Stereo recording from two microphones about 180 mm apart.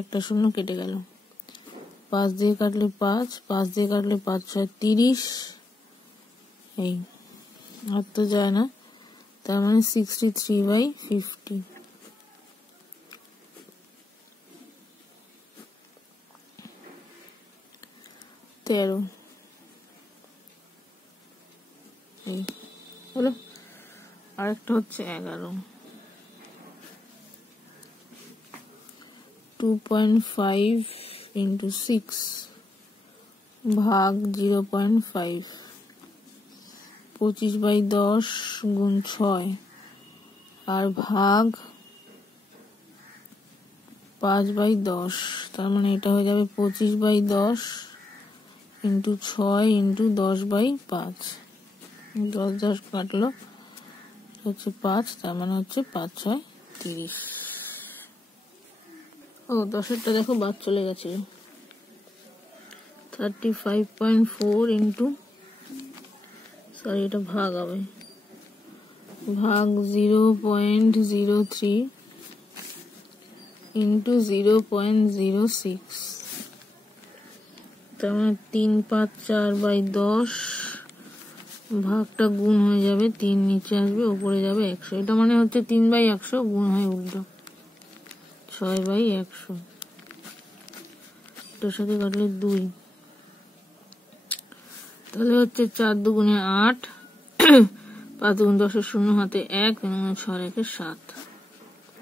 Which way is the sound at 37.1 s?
25° left (ahead or behind).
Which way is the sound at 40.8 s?
25° left (ahead or behind).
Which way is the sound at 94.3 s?
10° left (ahead or behind).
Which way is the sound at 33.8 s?
20° left (ahead or behind).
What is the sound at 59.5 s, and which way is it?
Speech, 15° left (ahead or behind).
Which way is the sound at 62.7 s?
5° left (ahead or behind).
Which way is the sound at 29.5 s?
25° left (ahead or behind).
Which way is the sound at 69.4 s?
35° left (ahead or behind).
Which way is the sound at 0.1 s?
25° left (ahead or behind).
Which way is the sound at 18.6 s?
20° left (ahead or behind).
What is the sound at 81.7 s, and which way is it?
Speech, 5° left (ahead or behind).